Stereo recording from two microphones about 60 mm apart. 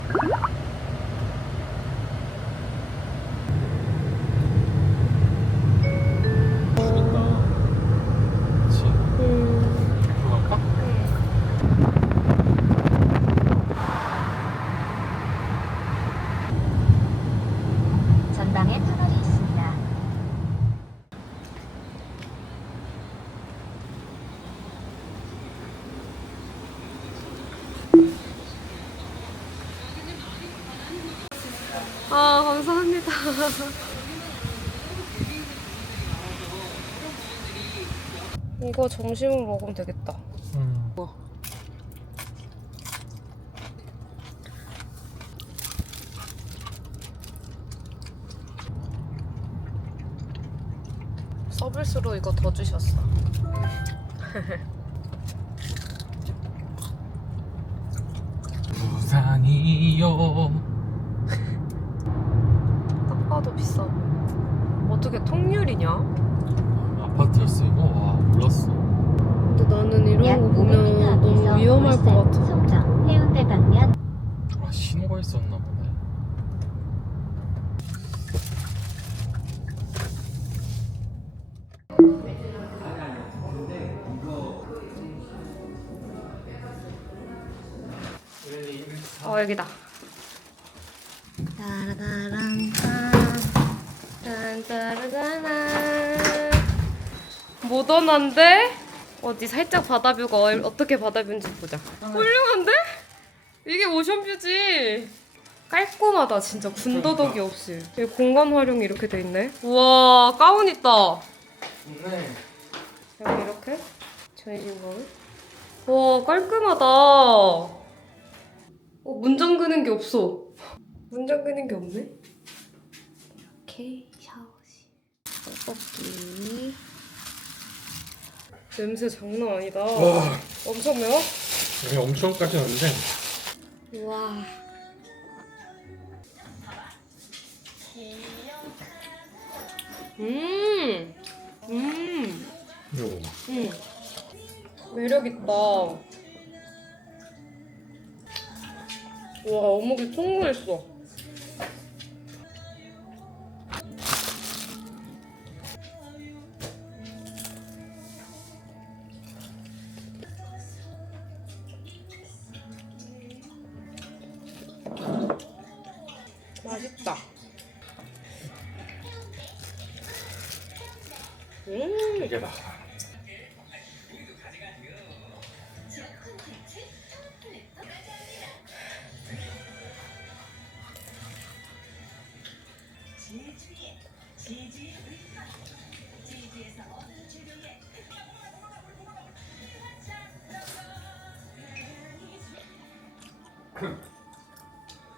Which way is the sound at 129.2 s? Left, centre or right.
Centre.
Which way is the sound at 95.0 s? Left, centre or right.
Centre.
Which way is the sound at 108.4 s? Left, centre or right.
Centre.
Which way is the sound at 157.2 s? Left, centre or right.
Centre.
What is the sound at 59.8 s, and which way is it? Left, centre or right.
Music, right.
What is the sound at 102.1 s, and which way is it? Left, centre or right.
Speech, left.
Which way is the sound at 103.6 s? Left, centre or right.
Centre.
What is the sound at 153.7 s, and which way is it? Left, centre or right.
Music, centre.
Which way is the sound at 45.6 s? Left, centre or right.
Centre.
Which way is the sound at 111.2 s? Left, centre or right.
Left.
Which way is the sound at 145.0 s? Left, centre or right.
Centre.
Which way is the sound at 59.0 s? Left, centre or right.
Right.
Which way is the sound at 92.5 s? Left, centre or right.
Left.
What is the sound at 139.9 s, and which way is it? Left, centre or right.
Speech, centre.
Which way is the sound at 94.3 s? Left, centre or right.
Centre.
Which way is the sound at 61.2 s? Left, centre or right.
Right.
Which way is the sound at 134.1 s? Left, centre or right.
Centre.